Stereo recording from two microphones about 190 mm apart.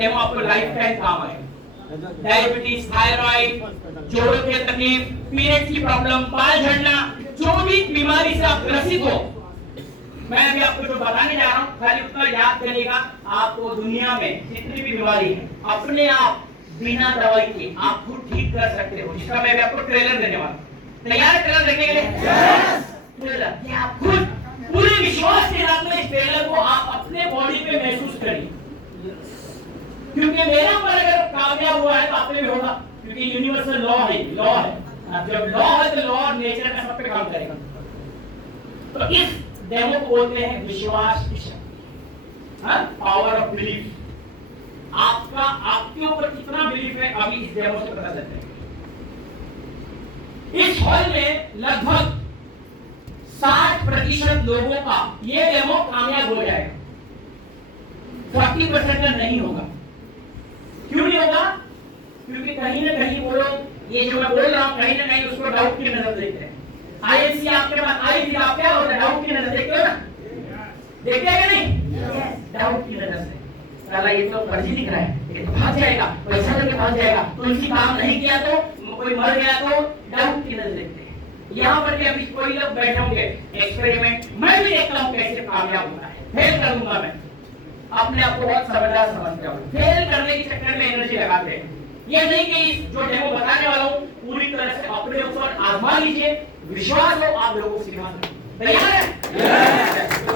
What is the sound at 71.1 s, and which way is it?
Speech, 20° right (ahead or behind).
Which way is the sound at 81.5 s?
20° right (ahead or behind).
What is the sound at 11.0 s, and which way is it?
Speech, 40° right (ahead or behind).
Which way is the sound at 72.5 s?
20° right (ahead or behind).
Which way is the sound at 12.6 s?
15° right (ahead or behind).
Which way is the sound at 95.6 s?
20° right (ahead or behind).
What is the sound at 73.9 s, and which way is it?
Speech, 20° right (ahead or behind).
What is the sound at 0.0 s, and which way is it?
A man's voice, centre (ahead or behind).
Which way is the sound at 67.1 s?
20° right (ahead or behind).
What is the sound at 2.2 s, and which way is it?
A man's voice, centre (ahead or behind).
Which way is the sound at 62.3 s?
20° right (ahead or behind).